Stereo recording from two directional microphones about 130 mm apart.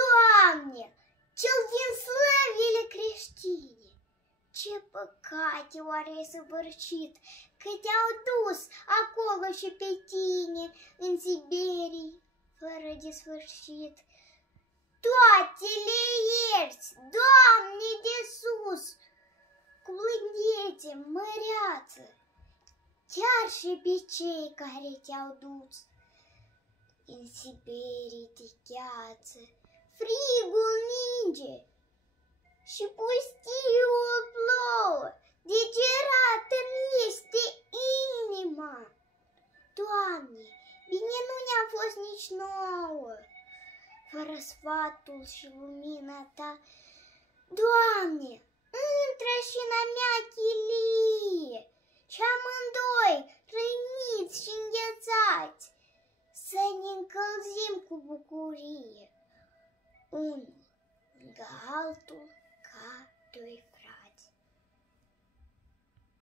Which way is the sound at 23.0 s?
20° left (ahead or behind).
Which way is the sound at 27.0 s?
20° left (ahead or behind).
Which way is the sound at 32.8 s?
25° left (ahead or behind).